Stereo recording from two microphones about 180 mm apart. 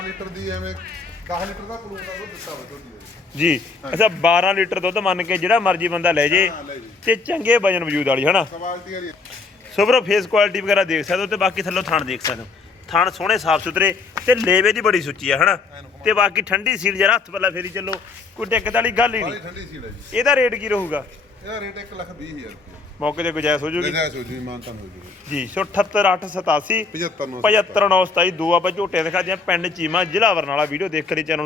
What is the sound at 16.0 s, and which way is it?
A man's voice, 5° right (ahead or behind).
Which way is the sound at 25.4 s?
5° right (ahead or behind).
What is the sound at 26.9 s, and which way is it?
A man's voice, 50° right (ahead or behind).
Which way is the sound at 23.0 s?
5° right (ahead or behind).